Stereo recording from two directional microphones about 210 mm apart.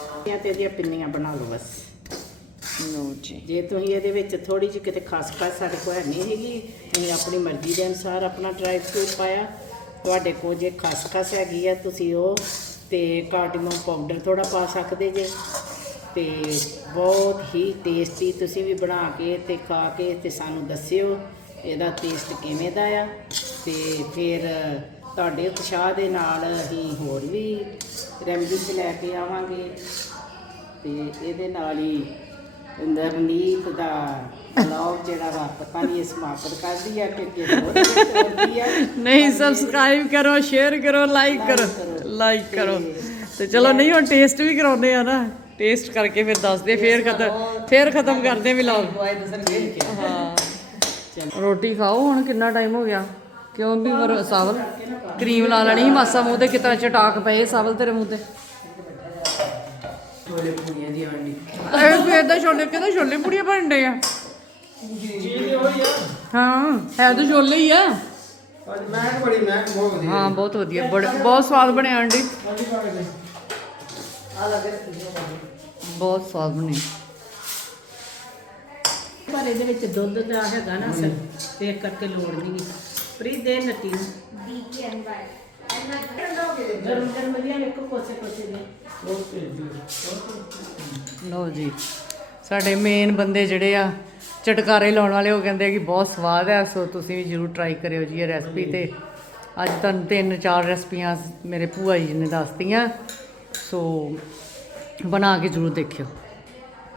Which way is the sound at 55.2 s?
Centre (ahead or behind).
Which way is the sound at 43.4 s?
10° left (ahead or behind).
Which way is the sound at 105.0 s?
5° right (ahead or behind).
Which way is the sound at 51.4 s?
15° right (ahead or behind).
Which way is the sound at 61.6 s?
Centre (ahead or behind).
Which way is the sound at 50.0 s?
5° left (ahead or behind).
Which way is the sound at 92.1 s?
Centre (ahead or behind).